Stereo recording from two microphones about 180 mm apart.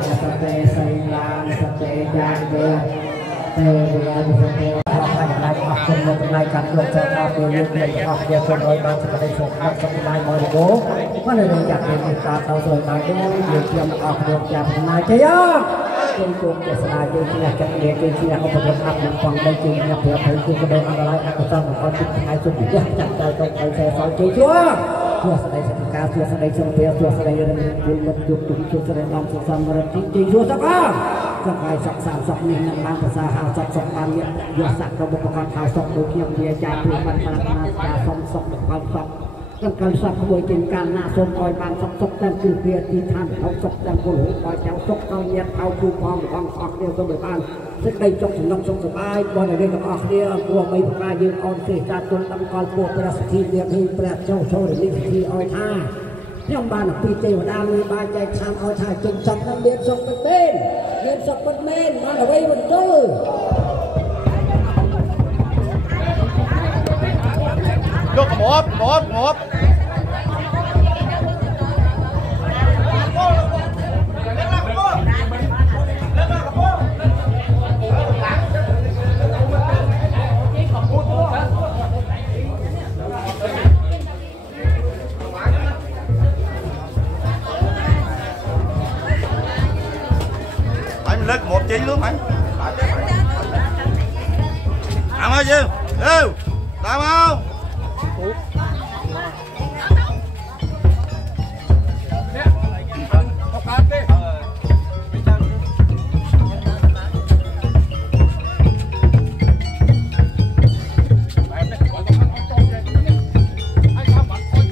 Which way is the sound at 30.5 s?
Centre (ahead or behind).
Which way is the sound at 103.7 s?
15° left (ahead or behind).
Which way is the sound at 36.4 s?
5° left (ahead or behind).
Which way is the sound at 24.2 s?
5° left (ahead or behind).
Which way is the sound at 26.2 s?
5° left (ahead or behind).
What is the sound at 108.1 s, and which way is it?
Music, 55° left (ahead or behind).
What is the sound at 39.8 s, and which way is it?
A man's voice, 5° left (ahead or behind).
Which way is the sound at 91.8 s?
Centre (ahead or behind).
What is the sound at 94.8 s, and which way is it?
Music, centre (ahead or behind).